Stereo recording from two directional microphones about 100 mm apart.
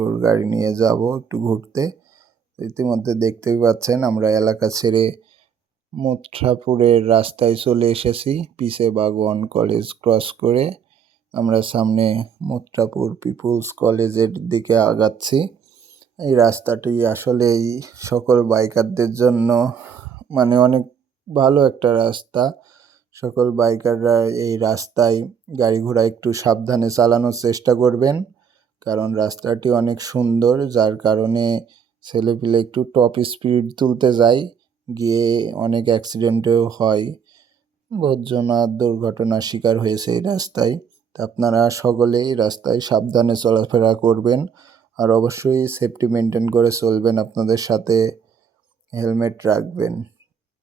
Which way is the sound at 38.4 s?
40° right (ahead or behind).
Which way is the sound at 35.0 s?
35° right (ahead or behind).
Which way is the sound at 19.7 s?
15° right (ahead or behind).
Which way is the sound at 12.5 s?
35° right (ahead or behind).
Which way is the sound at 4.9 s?
65° right (ahead or behind).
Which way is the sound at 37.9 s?
60° right (ahead or behind).